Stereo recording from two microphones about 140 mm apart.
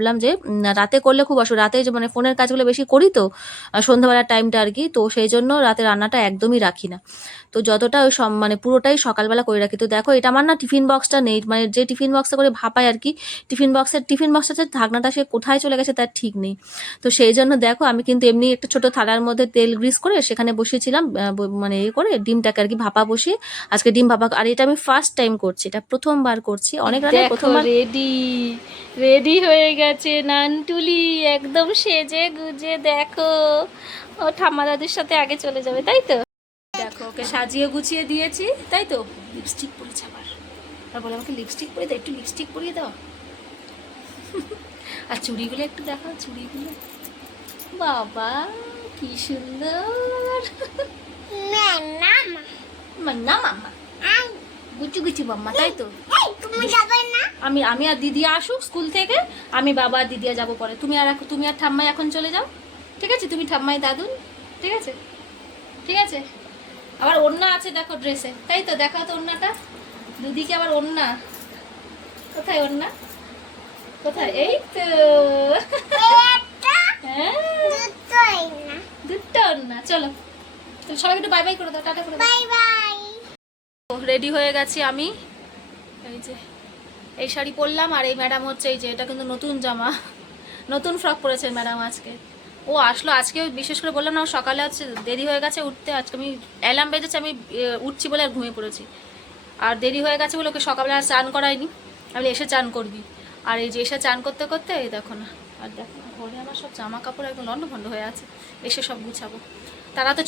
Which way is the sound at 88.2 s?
20° left (ahead or behind).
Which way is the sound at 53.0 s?
20° left (ahead or behind).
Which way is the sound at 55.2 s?
20° left (ahead or behind).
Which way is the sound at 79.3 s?
50° left (ahead or behind).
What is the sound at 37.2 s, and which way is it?
A woman's voice, 10° left (ahead or behind).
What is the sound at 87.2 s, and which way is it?
A woman's voice, centre (ahead or behind).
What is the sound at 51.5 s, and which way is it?
A child's voice, 25° right (ahead or behind).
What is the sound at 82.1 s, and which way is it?
Child singing, 40° right (ahead or behind).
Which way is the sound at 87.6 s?
20° left (ahead or behind).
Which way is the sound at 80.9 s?
50° left (ahead or behind).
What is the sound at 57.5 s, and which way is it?
A woman's voice, 15° left (ahead or behind).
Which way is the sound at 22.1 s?
5° left (ahead or behind).